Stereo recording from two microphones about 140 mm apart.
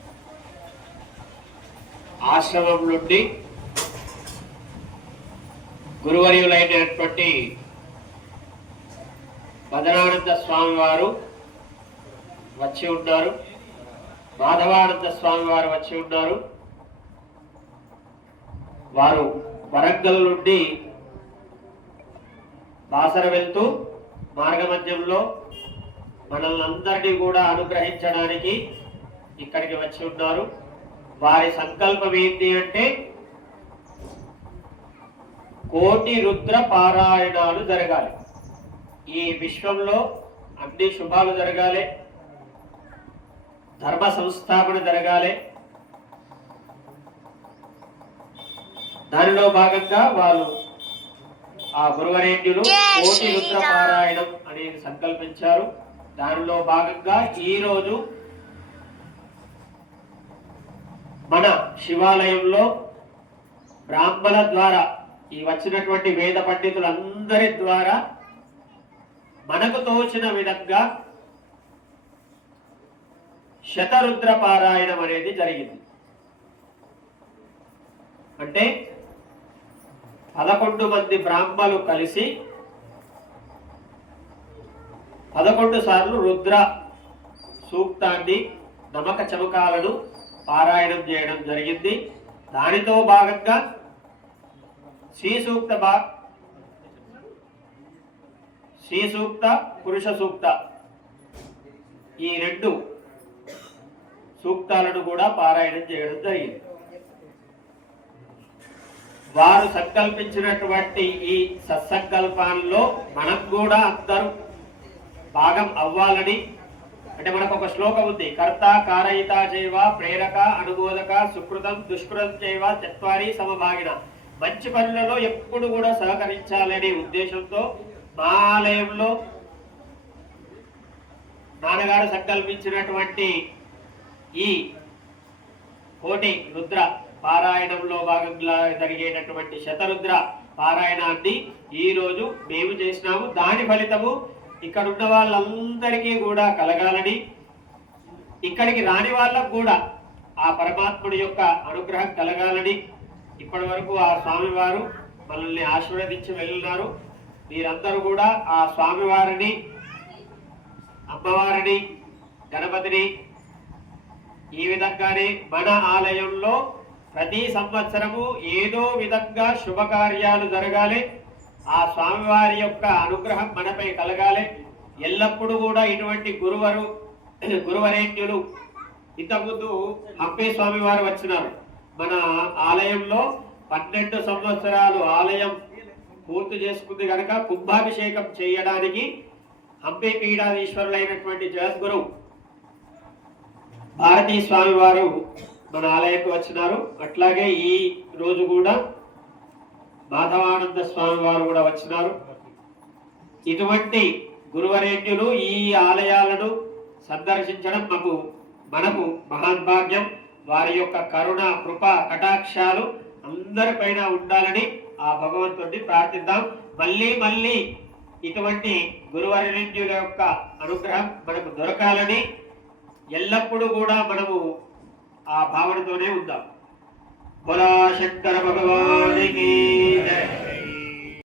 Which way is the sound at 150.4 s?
65° left (ahead or behind).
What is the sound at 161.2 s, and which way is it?
A man's voice, 65° left (ahead or behind).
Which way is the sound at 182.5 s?
55° left (ahead or behind).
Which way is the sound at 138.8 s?
60° left (ahead or behind).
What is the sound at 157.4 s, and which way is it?
A man's voice, 60° left (ahead or behind).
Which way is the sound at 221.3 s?
60° left (ahead or behind).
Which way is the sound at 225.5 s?
65° left (ahead or behind).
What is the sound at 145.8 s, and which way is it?
A man's voice, 60° left (ahead or behind).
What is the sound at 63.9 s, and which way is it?
A man's voice, 65° left (ahead or behind).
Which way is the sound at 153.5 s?
60° left (ahead or behind).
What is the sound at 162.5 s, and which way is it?
A man's voice, 65° left (ahead or behind).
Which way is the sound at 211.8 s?
55° left (ahead or behind).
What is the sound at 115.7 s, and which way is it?
A man's voice, 65° left (ahead or behind).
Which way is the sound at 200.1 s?
55° left (ahead or behind).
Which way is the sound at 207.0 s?
60° left (ahead or behind).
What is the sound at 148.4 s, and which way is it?
A man's voice, 60° left (ahead or behind).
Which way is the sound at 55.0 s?
75° left (ahead or behind).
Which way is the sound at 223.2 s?
60° left (ahead or behind).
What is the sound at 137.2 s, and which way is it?
Speech, 60° left (ahead or behind).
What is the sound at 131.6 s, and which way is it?
Speech, 65° left (ahead or behind).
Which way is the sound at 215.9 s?
60° left (ahead or behind).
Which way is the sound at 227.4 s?
60° left (ahead or behind).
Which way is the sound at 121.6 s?
65° left (ahead or behind).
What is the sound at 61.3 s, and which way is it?
A man's voice, 60° left (ahead or behind).